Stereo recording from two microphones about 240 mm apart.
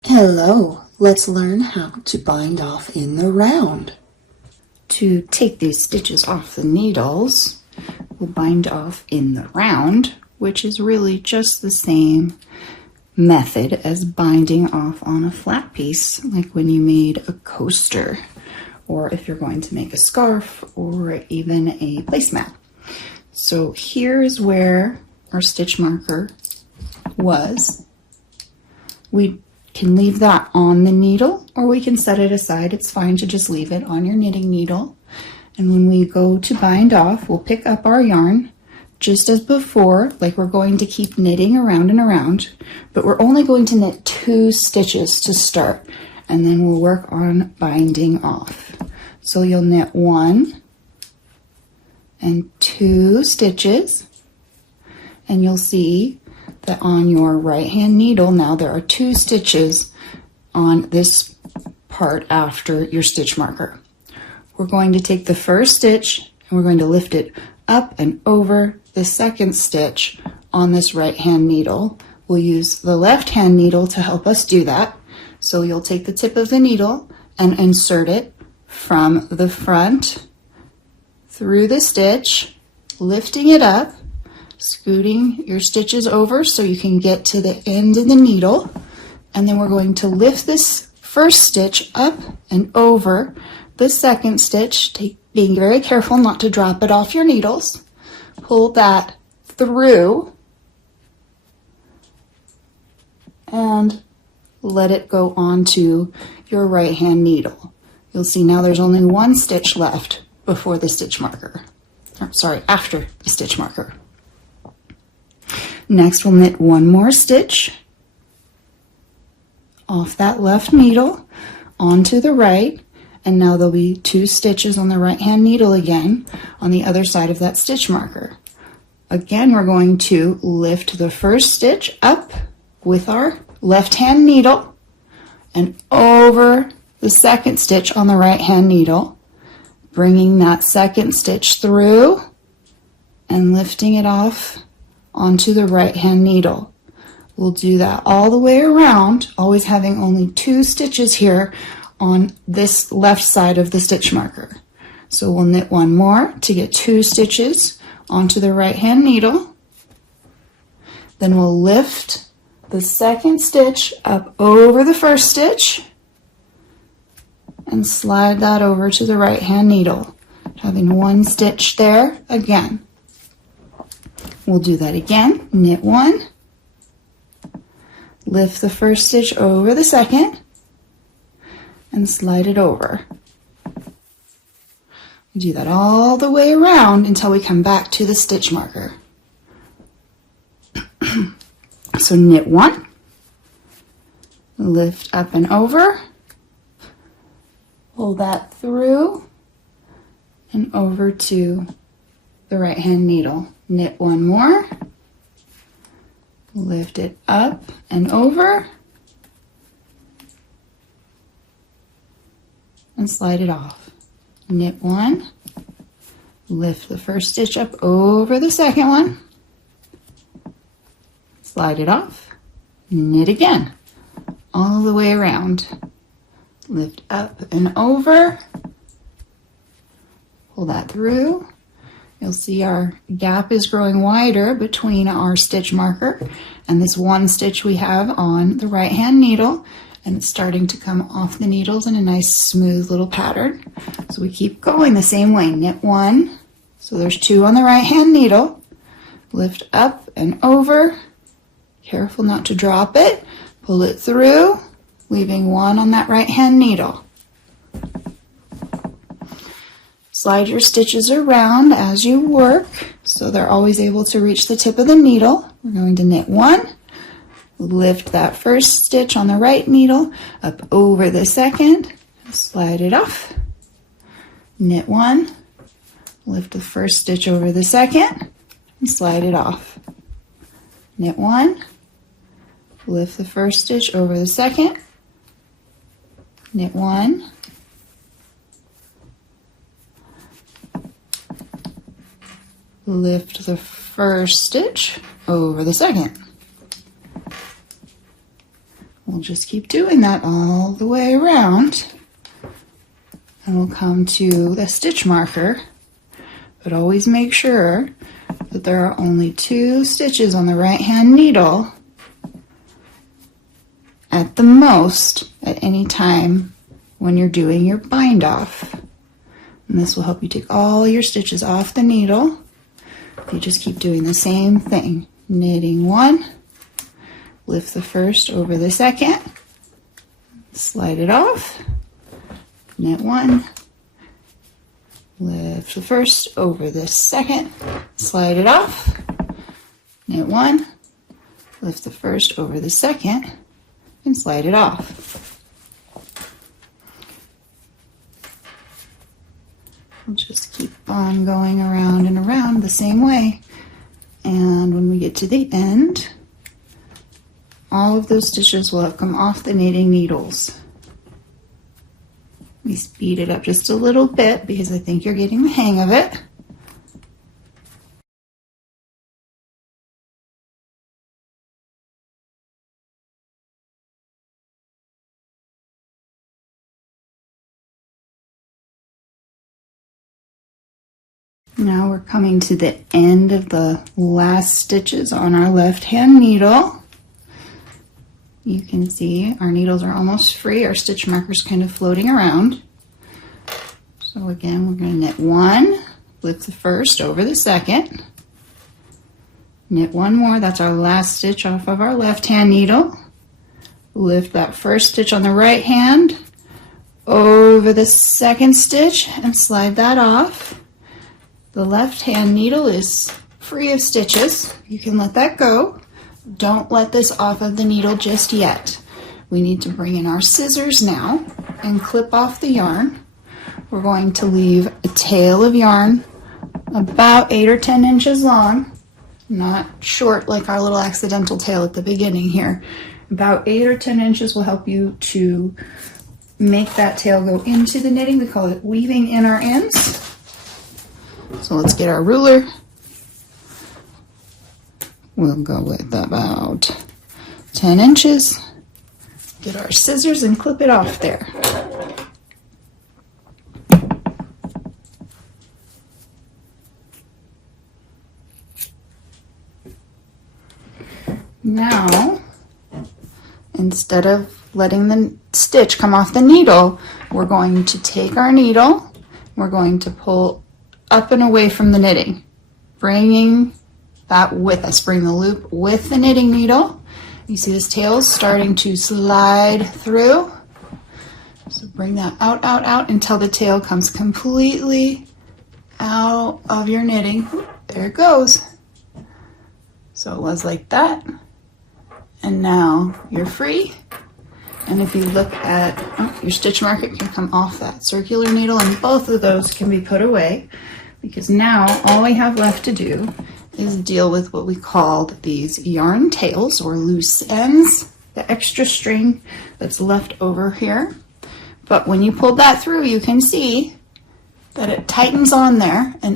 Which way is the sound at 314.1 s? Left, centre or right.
Left.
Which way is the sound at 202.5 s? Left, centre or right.
Left.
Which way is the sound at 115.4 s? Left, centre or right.
Left.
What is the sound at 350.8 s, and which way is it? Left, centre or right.
Speech, left.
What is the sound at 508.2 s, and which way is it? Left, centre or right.
Speech, left.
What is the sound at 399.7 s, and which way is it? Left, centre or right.
Speech, left.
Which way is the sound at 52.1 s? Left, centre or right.
Left.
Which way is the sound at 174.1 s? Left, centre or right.
Left.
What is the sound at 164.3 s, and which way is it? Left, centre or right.
Speech, left.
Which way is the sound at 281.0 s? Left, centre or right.
Left.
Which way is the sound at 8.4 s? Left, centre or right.
Left.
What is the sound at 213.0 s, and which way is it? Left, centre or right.
Speech, left.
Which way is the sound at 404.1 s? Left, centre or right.
Left.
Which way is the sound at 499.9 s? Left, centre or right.
Left.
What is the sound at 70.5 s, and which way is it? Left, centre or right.
Speech, left.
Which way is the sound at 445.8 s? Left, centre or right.
Left.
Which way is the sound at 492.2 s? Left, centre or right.
Centre.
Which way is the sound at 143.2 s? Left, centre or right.
Left.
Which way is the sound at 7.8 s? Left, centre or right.
Left.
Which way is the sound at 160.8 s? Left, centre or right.
Left.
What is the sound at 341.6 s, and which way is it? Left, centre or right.
Speech, left.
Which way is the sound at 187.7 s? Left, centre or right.
Left.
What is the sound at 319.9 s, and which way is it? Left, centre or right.
Speech, left.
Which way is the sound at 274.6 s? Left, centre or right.
Left.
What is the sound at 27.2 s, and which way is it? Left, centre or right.
Speech, left.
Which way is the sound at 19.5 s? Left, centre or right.
Left.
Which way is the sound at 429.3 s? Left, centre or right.
Left.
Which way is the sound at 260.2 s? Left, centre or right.
Left.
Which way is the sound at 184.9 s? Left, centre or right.
Left.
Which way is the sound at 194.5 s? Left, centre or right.
Left.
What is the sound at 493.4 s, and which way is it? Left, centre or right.
A woman's voice, centre.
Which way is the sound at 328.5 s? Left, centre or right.
Left.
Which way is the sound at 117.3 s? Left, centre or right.
Left.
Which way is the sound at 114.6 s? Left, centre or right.
Left.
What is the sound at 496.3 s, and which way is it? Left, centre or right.
Speech, left.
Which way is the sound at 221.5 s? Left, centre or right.
Left.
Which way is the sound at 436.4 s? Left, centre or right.
Left.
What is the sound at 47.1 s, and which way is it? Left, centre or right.
Speech, left.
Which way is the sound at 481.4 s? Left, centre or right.
Left.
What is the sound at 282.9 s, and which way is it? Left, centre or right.
Speech, left.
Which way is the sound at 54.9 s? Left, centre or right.
Left.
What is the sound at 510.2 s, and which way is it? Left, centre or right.
A woman's voice, left.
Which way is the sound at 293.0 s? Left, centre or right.
Left.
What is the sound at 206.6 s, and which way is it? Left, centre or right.
Speech, left.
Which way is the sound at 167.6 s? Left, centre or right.
Centre.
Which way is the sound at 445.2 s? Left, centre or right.
Left.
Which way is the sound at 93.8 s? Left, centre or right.
Left.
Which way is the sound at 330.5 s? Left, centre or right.
Left.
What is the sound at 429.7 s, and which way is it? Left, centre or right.
Speech, centre.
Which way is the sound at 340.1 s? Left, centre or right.
Left.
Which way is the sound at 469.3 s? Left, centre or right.
Left.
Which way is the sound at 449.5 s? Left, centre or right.
Left.